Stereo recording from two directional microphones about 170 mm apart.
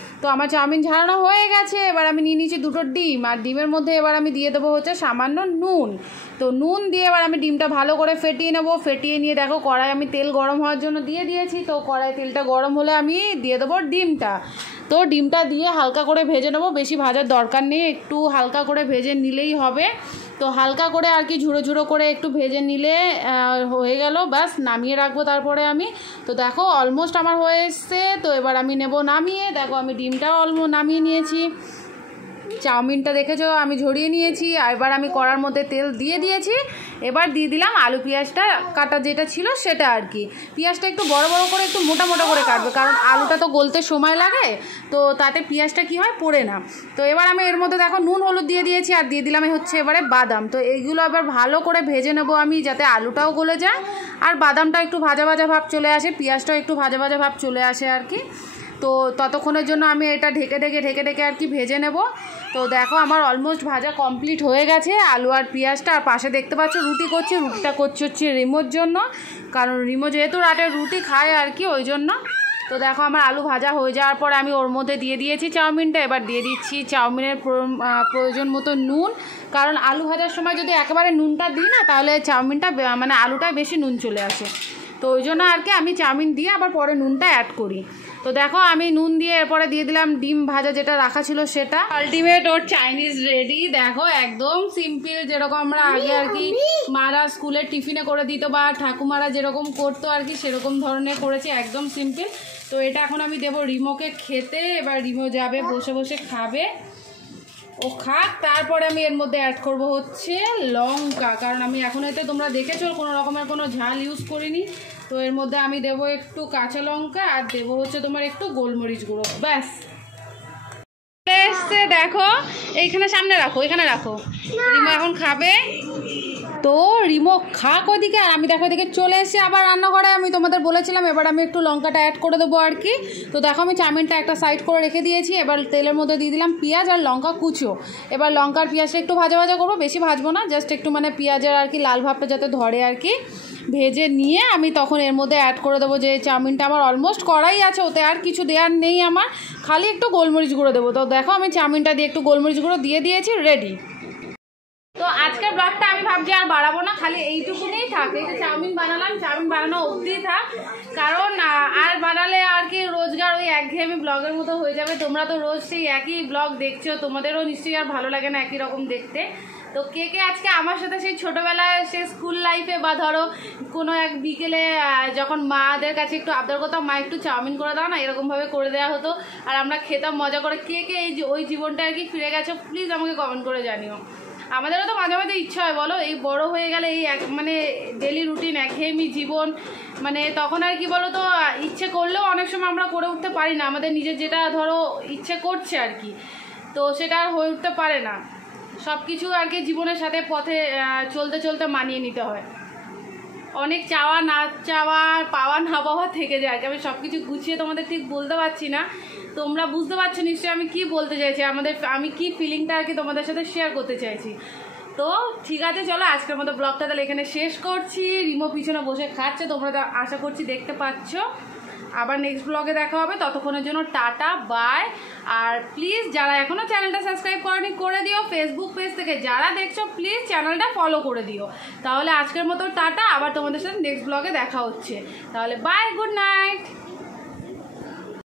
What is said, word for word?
তো আমার চাউমিন ঝাড়ানো হয়ে গেছে, এবার আমি নিয়ে নিয়েছি দুটো ডিম, আর ডিমের মধ্যে এবার আমি দিয়ে দেবো হচ্ছে সামান্য নুন। তো নুন দিয়ে এবার আমি ডিমটা ভালো করে ফেটিয়ে নেবো। ফেটিয়ে নিয়ে দেখো কড়াই আমি তেল গরম হওয়ার জন্য দিয়ে দিয়েছি। তো কড়াই তেলটা গরম হলে আমি দিয়ে দেবো ডিমটা। তো ডিমটা দিয়ে হালকা করে ভেজে নেবো, বেশি ভাজার দরকার নেই, একটু হালকা করে ভেজে নিলেই হবে। তো হালকা করে আর কি ঝুড়ো ঝুড়ো করে একটু ভেজে নিলে হয়ে গেল, ব্যাস নামিয়ে রাখবো তারপরে আমি। তো দেখো অলমোস্ট আমার হয়ে এসছে। তো এবার আমি নেব নামিয়ে। দেখো আমি ডিমটাও অলমোস্ট নামিয়ে নিয়েছি, চাউমিনটা দেখেছো আমি ঝরিয়ে নিয়েছি। আর এবার আমি কড়ার মধ্যে তেল দিয়ে দিয়েছি। এবার দিয়ে দিলাম আলু পেঁয়াজটা কাটা যেটা ছিল সেটা আর কি। পেঁয়াজটা একটু বড় বড় করে একটু মোটা মোটা করে কাটবে, কারণ আলুটা তো গলতে সময় লাগে, তো তাতে পেঁয়াজটা কি হয় পড়ে না। তো এবার আমি এর মধ্যে দেখো নুন হলুদ দিয়ে দিয়েছি, আর দিয়ে দিলাম হচ্ছে এবারে বাদাম। তো এইগুলো এবার ভালো করে ভেজে নেবো আমি, যাতে আলুটাও গলে যায় আর বাদামটা একটু ভাজা ভাজা ভাব চলে আসে, পেঁয়াজটাও একটু ভাজা ভাজা ভাব চলে আসে আর কি। তো ততক্ষণের জন্য আমি এটা ঢেকে ঢেকে ঢেকে ঢেকে আর কি ভেজে নেব। তো দেখো আমার অলমোস্ট ভাজা কমপ্লিট হয়ে গেছে আলু আর পেঁয়াজটা। আর পাশে দেখতে পাচ্ছ রুটি করছি, রুটিটা করছি হচ্ছে রিমোর জন্য, কারণ রিমো যেহেতু রাতের রুটি খায় আর কি ওই জন্য। তো দেখো আমার আলু ভাজা হয়ে যাওয়ার পর আমি ওর মধ্যে দিয়ে দিয়েছি চাউমিনটা। এবার দিয়ে দিচ্ছি চাউমিনের প্রয়োজন মতো নুন, কারণ আলু ভাজার সময় যদি একেবারে নুনটা দিই না তাহলে চাউমিনটা মানে আলুটায় বেশি নুন চলে আসে। তো ওই জন্য আর কি আমি চাউমিন দিয়ে আবার পরে নুনটা অ্যাড করি। তো দেখো আমি নুন দিয়ে এরপরে দিয়ে দিলাম ডিম ভাজা যেটা রাখা ছিল সেটা। আলটিমেট ওর চাইনিজ রেডি। দেখো একদম সিম্পল, যেরকম আমরা আগে আর কি মারা স্কুলের টিফিনে করে দিত বা ঠাকুমারা যেরকম করতো আর কি সেরকম ধরনের করেছে, একদম সিম্পল। তো এটা এখন আমি দেবো রিমোকে খেতে। এবার রিমো যাবে বসে বসে খাবে, ও খাক, তারপরে আমি এর মধ্যে অ্যাড করব হচ্ছে লঙ্কা, কারণ আমি এখন এতে তোমরা দেখেছো কোনো রকমের কোনো ঝাল ইউজ করিনি। তো এর মধ্যে আমি দেবো একটু কাঁচা লঙ্কা আর দেবো হচ্ছে তোমার একটু গোলমরিচ গুঁড়ো, ব্যাস। এসছে দেখো, এইখানে সামনে রাখো, এখানে রাখো, রিমো এখন খাবে। তো রিমো খাক ওদিকে, আর আমি দেখো এদিকে চলে এসেছি আবার রান্নাঘরে। আমি তোমাদের বলেছিলাম এবার আমি একটু লঙ্কাটা অ্যাড করে দেবো আর কি। তো দেখো আমি চাউমিনটা একটা সাইড করে রেখে দিয়েছি। এবার তেলের মধ্যে দিয়ে দিলাম পেঁয়াজ আর লঙ্কা কুচো। এবার লঙ্কার পেঁয়াজটা একটু ভাজা ভাজা করবো, বেশি ভাজবো না, জাস্ট একটু মানে পেঁয়াজের আর কি লাল ভাবটা যাতে ধরে আর কি ভেজে নিয়ে আমি তখন এর মধ্যে অ্যাড করে দেবো যে চাউমিনটা আমার অলমোস্ট করাই আছে, ওতে আর কিছু দেওয়ার নেই আমার, খালি একটু গোলমরিচ গুঁড়ো দেবো। তো দেখো আমি চাউমিনটা দিয়ে একটু গোলমরিচ গুঁড়ো দিয়ে দিয়েছি, রেডি। তো আজকের ব্লগটা আমি ভাবছি আর বাড়াবো না, খালি এইটুকুনেই থাক। এই যে চাউমিন বানালাম, চাউমিন বানানো অবধি থাক, কারণ আর বানালে আর কি রোজগার ওই একঘেয়েমি ব্লগের মতো হয়ে যাবে। তোমরা তো রোজ সেই একই ব্লগ দেখছো, তোমাদেরও নিশ্চয়ই আর ভালো লাগে না একই রকম দেখতে। তো কে কে আজকে আমার সাথে সেই ছোটোবেলায় সে স্কুল লাইফে বা ধরো কোনো এক বিকেলে যখন মাদের কাছে একটু আবদার করতাম মা একটু চাউমিন করে দাও না, এরকমভাবে করে দেওয়া হতো আর আমরা খেতাম মজা করে, কে কে এই ওই জীবনটা আর কি ফিরে গেছো প্লিজ আমাকে কমেন্ট করে জানিও। আমাদেরও তো মাঝে মাঝে ইচ্ছা হয় বলো, এই বড় হয়ে গেলে এই এক মানে ডেলি রুটিন একঘেয়েমি জীবন, মানে তখন আর কি বলো তো ইচ্ছে করলেও অনেক সময় আমরা করে উঠতে পারি না, আমাদের নিজের যেটা ধরো ইচ্ছে করছে আর কি, তো সেটা আর হয়ে উঠতে পারে না। সব কিছু আর কি জীবনের সাথে পথে চলতে চলতে মানিয়ে নিতে হয়, অনেক চাওয়া না চাওয়া পাওয়া না পাওয়া থেকে যায় আর কি। আমি সব কিছু গুছিয়ে তোমাদের ঠিক বলতে পারছি না, তোমরা বুঝতে পারছো নিশ্চয়ই আমি কি বলতে চাইছি, আমাদের আমি কি ফিলিংটা আর কি তোমাদের সাথে শেয়ার করতে চাইছি। তো ঠিক আছে চলো আজকের মতো ব্লগটা তাহলে এখানে শেষ করছি। রিমো পিছনে বসে খাচ্ছে, তোমরা আশা করছি দেখতে পাচ্ছ। আবার নেক্সট ব্লগে দেখা হবে, ততক্ষণের জন্য টাটা বাই। আর প্লিজ যারা এখনও চ্যানেলটা সাবস্ক্রাইব করেনি করে দিও, ফেসবুক পেজ থেকে যারা দেখছো প্লিজ চ্যানেলটা ফলো করে দিও। তাহলে আজকের মতো টাটা, আবার তোমাদের সাথে নেক্সট ব্লগে দেখা হচ্ছে। তাহলে বাই, গুড নাইট।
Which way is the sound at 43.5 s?
35° left (ahead or behind).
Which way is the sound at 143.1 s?
35° left (ahead or behind).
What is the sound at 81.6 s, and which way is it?
A woman's voice, 35° left (ahead or behind).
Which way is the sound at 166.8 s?
10° right (ahead or behind).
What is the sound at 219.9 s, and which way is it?
A woman's voice, 10° right (ahead or behind).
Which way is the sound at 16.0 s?
35° left (ahead or behind).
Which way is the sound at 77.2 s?
15° left (ahead or behind).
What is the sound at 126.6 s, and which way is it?
A woman's voice, 45° left (ahead or behind).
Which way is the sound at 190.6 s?
5° right (ahead or behind).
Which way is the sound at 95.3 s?
30° left (ahead or behind).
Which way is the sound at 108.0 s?
45° left (ahead or behind).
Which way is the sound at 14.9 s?
45° left (ahead or behind).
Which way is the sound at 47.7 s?
20° left (ahead or behind).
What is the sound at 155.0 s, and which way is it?
A woman's voice, 5° right (ahead or behind).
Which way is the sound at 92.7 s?
20° left (ahead or behind).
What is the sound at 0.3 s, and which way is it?
A woman's voice, 20° left (ahead or behind).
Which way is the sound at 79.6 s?
15° left (ahead or behind).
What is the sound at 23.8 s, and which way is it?
Speech, 30° left (ahead or behind).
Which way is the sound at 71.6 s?
10° left (ahead or behind).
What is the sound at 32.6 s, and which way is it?
A woman's voice, 25° left (ahead or behind).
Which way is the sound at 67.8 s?
10° left (ahead or behind).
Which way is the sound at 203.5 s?
5° right (ahead or behind).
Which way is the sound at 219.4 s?
25° right (ahead or behind).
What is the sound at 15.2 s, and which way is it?
A woman's voice, 25° left (ahead or behind).